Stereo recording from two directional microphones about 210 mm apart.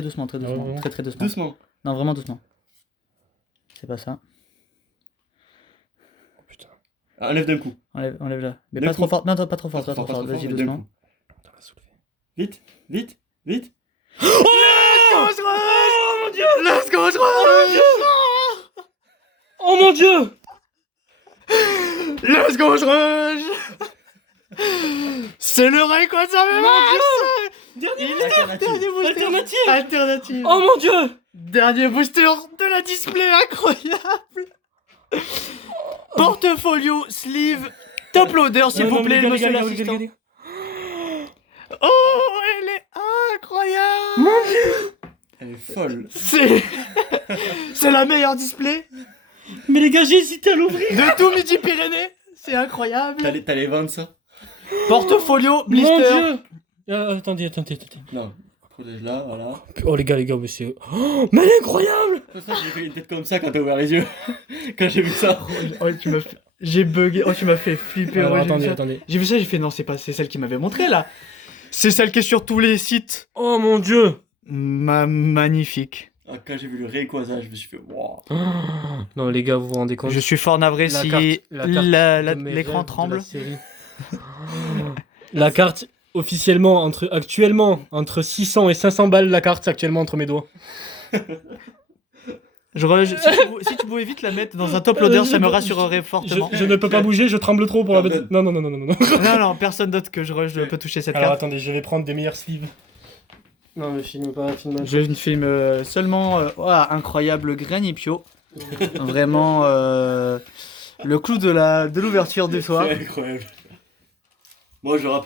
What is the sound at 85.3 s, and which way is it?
Speech, 25° right (ahead or behind).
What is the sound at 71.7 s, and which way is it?
Mantra, 35° left (ahead or behind).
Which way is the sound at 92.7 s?
35° left (ahead or behind).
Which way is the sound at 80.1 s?
35° left (ahead or behind).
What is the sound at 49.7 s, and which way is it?
Speech, 35° right (ahead or behind).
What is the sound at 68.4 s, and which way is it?
Speech, 50° right (ahead or behind).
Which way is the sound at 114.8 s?
50° right (ahead or behind).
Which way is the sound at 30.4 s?
25° right (ahead or behind).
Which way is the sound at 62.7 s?
50° right (ahead or behind).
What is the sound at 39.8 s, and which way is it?
Gasp, 45° right (ahead or behind).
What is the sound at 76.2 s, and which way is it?
Speech, 55° right (ahead or behind).